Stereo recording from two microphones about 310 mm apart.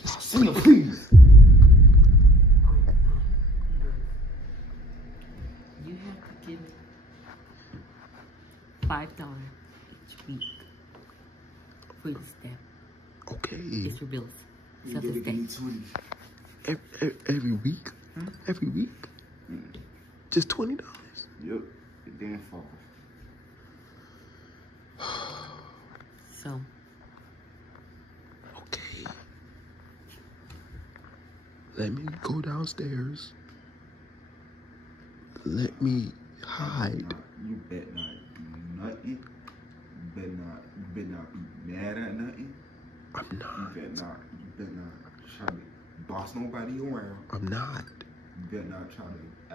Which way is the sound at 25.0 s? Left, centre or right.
Centre.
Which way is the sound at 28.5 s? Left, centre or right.
Centre.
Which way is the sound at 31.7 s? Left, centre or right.
Centre.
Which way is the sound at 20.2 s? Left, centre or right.
Centre.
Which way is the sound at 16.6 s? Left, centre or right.
Centre.